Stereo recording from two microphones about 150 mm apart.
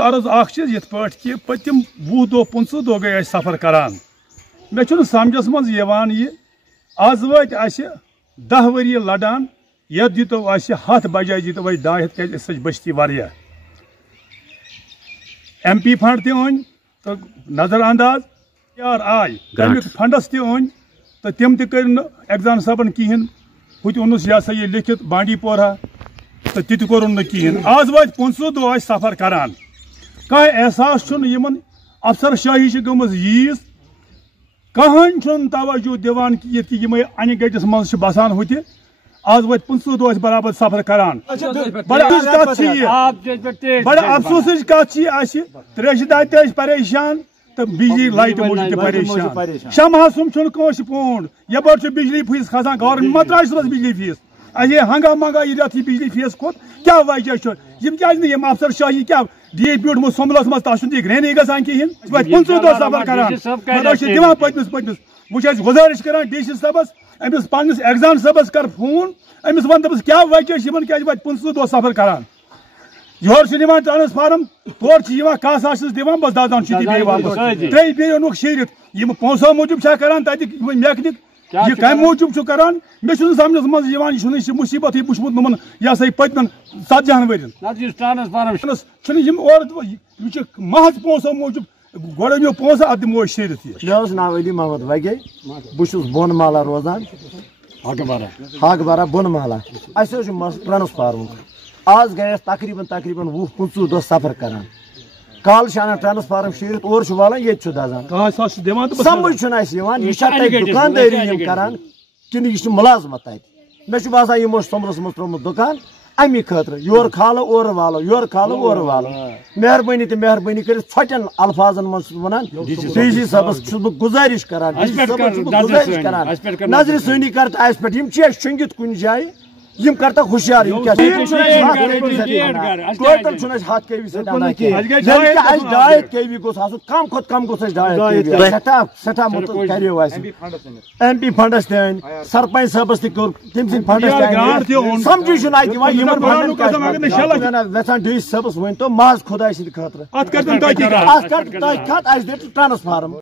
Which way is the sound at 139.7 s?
25° left (ahead or behind).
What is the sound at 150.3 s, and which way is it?
Speech, 65° left (ahead or behind).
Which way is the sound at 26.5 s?
Centre (ahead or behind).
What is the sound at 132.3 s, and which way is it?
Speech, 55° left (ahead or behind).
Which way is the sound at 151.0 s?
30° left (ahead or behind).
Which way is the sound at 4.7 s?
20° left (ahead or behind).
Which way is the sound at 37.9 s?
25° left (ahead or behind).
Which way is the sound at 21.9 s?
20° left (ahead or behind).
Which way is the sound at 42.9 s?
15° right (ahead or behind).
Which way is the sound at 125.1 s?
80° left.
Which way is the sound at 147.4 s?
30° left (ahead or behind).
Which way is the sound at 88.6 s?
25° left (ahead or behind).